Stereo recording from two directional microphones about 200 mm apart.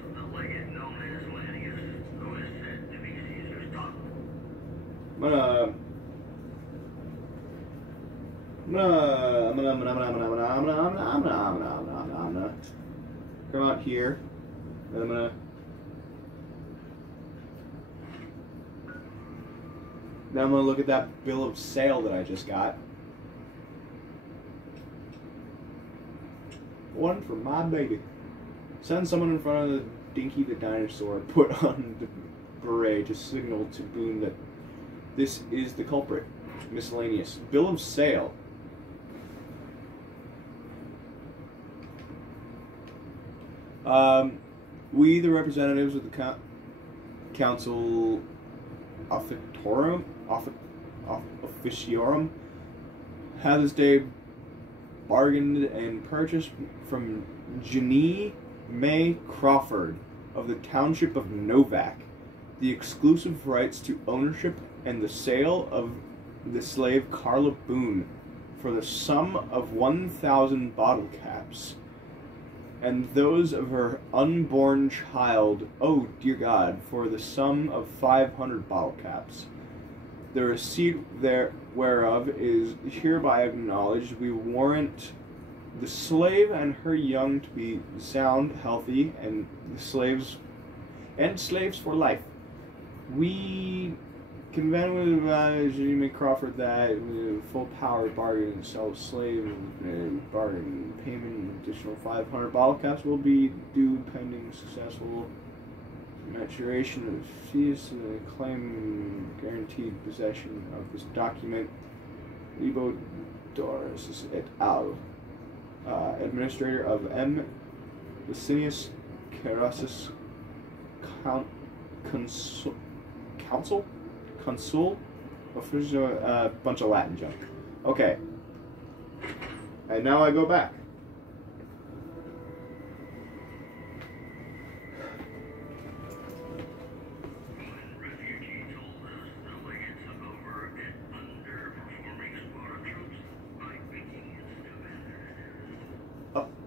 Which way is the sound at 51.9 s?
35° right (ahead or behind).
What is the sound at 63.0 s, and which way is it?
Speech, 35° right (ahead or behind).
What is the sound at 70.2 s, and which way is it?
Speech, 35° right (ahead or behind).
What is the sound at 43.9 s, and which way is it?
Speech, 35° right (ahead or behind).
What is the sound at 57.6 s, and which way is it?
Speech, 35° right (ahead or behind).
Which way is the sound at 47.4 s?
35° right (ahead or behind).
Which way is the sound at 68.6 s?
35° right (ahead or behind).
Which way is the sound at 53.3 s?
35° right (ahead or behind).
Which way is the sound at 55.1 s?
35° right (ahead or behind).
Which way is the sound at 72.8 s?
35° right (ahead or behind).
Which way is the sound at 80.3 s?
35° right (ahead or behind).